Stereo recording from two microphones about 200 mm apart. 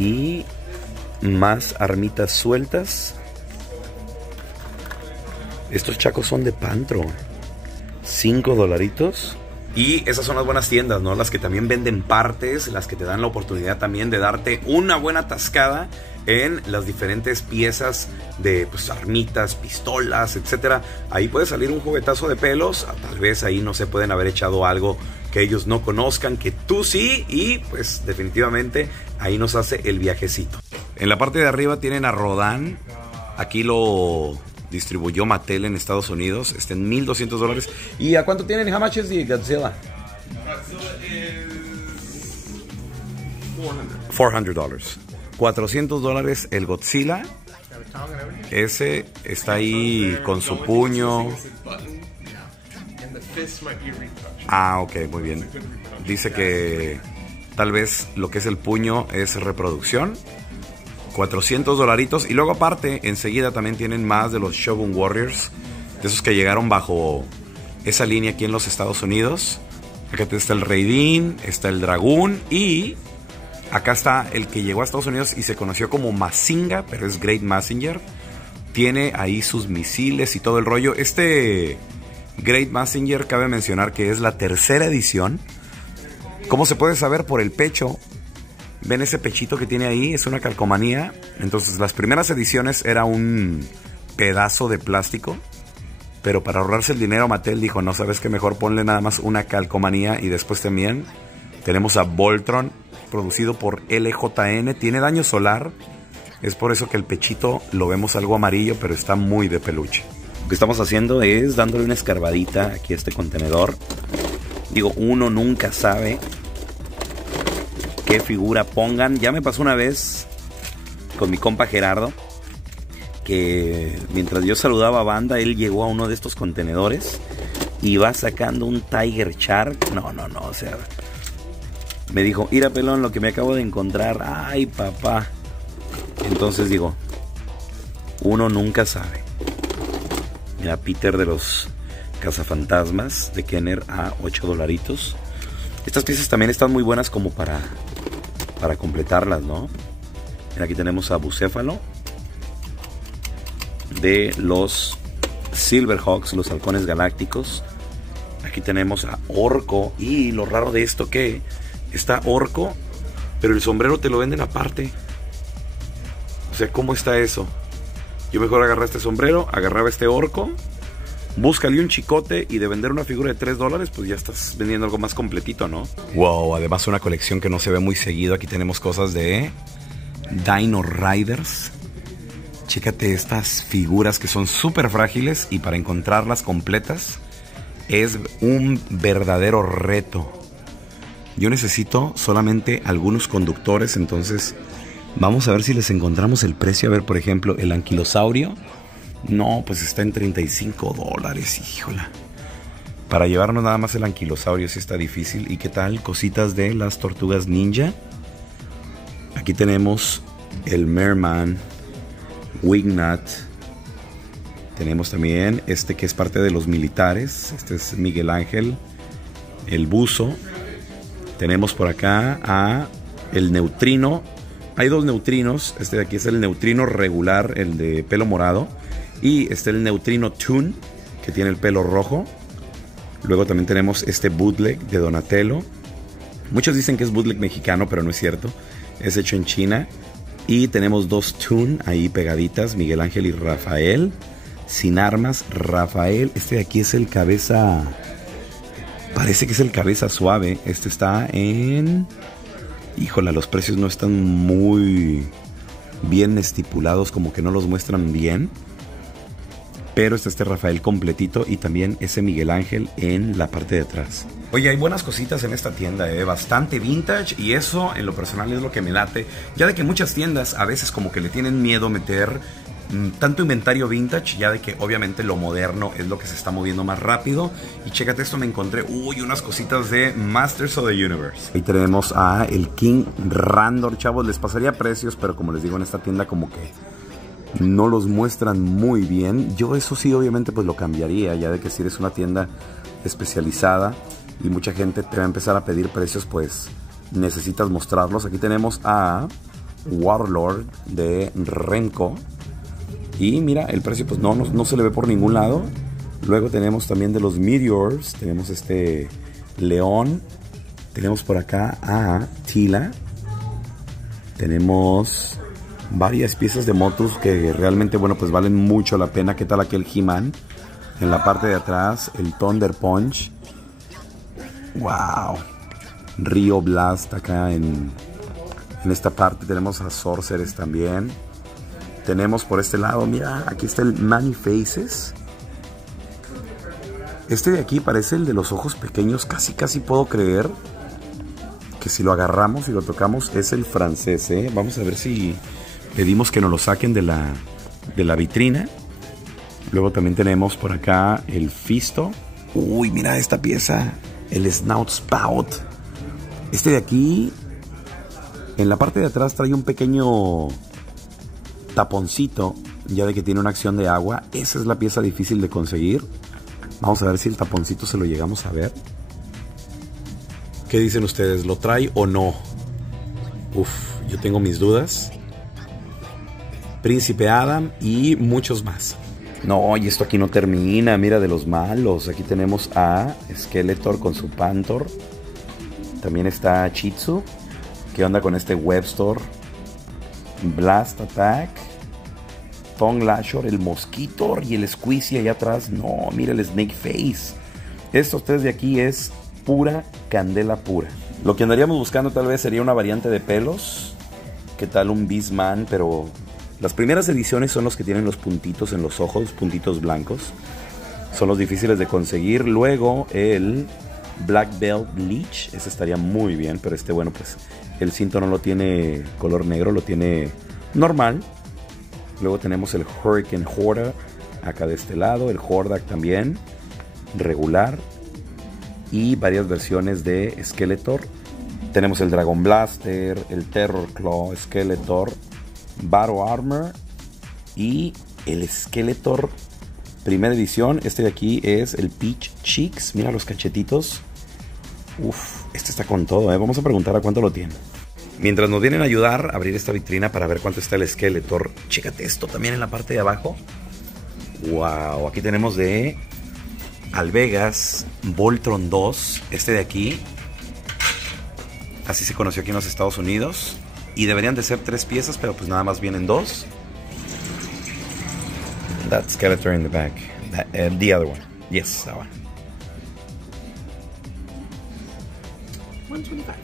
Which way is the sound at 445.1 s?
Centre (ahead or behind).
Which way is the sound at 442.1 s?
40° right (ahead or behind).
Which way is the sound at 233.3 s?
Centre (ahead or behind).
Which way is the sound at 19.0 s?
15° left (ahead or behind).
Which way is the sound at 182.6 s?
15° left (ahead or behind).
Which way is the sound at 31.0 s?
5° left (ahead or behind).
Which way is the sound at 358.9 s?
20° right (ahead or behind).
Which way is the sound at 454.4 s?
Centre (ahead or behind).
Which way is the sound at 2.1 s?
15° left (ahead or behind).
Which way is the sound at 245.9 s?
15° left (ahead or behind).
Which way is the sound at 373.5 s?
Centre (ahead or behind).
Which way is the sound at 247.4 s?
55° right (ahead or behind).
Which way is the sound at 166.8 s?
5° left (ahead or behind).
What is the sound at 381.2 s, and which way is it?
Speech, centre (ahead or behind).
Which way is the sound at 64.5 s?
10° left (ahead or behind).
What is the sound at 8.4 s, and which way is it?
Speech, 5° left (ahead or behind).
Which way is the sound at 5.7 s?
10° left (ahead or behind).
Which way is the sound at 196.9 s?
Centre (ahead or behind).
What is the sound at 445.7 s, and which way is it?
Speech, centre (ahead or behind).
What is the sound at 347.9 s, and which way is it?
Speech, 5° right (ahead or behind).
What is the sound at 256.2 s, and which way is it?
Speech, 20° right (ahead or behind).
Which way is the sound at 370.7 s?
Centre (ahead or behind).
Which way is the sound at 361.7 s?
Centre (ahead or behind).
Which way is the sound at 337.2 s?
Centre (ahead or behind).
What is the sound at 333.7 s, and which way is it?
Speech, centre (ahead or behind).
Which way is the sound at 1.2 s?
5° left (ahead or behind).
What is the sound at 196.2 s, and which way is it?
Speech, 20° right (ahead or behind).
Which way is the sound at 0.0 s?
15° left (ahead or behind).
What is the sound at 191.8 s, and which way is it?
Speech, 10° right (ahead or behind).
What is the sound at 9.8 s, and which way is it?
Speech, 20° left (ahead or behind).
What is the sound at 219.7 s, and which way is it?
Speech, centre (ahead or behind).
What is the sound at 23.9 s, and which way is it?
Speech, 15° left (ahead or behind).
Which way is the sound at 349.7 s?
10° right (ahead or behind).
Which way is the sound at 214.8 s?
Centre (ahead or behind).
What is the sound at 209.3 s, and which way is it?
Speech, 5° right (ahead or behind).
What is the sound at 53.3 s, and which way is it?
Speech, 20° left (ahead or behind).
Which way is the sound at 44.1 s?
10° left (ahead or behind).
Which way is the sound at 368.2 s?
30° right (ahead or behind).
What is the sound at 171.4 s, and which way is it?
Speech, 15° left (ahead or behind).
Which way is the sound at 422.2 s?
Centre (ahead or behind).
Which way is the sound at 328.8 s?
Centre (ahead or behind).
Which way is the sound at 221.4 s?
5° left (ahead or behind).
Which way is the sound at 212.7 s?
10° left (ahead or behind).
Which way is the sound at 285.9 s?
Centre (ahead or behind).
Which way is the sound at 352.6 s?
15° right (ahead or behind).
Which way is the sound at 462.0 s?
Centre (ahead or behind).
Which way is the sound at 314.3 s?
5° left (ahead or behind).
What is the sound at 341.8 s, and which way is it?
Speech, centre (ahead or behind).